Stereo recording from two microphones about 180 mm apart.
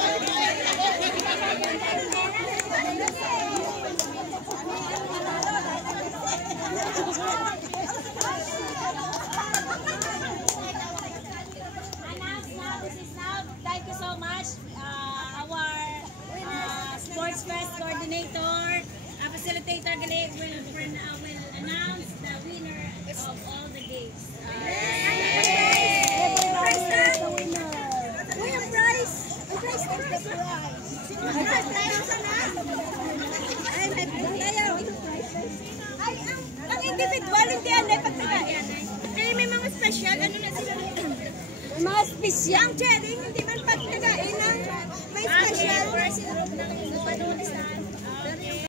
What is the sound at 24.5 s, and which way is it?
Run, 70° right (ahead or behind).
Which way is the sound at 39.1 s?
80° right.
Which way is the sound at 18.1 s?
75° right (ahead or behind).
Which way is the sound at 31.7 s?
75° right (ahead or behind).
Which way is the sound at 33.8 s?
70° right (ahead or behind).